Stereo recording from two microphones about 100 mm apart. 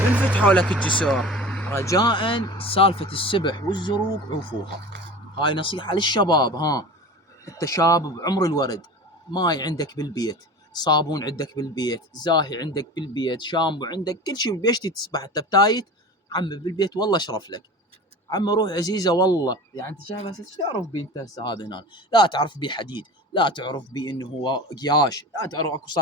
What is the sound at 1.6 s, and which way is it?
Speech, 30° left (ahead or behind).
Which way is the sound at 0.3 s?
15° left (ahead or behind).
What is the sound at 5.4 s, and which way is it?
Speech, 55° left (ahead or behind).